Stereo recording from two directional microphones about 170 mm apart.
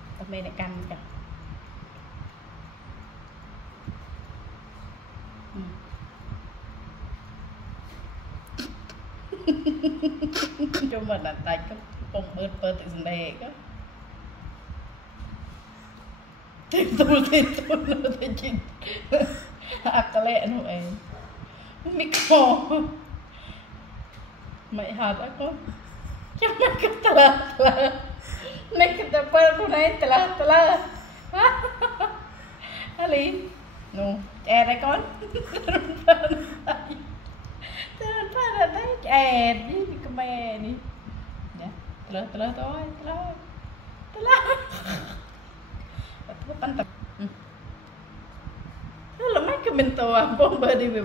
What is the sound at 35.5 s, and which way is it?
Laughter, 40° right (ahead or behind).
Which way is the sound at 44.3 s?
40° right (ahead or behind).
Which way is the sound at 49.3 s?
35° right (ahead or behind).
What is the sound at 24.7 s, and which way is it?
A woman's voice, 35° right (ahead or behind).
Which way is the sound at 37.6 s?
35° right (ahead or behind).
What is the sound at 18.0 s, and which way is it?
A woman's voice, 45° right (ahead or behind).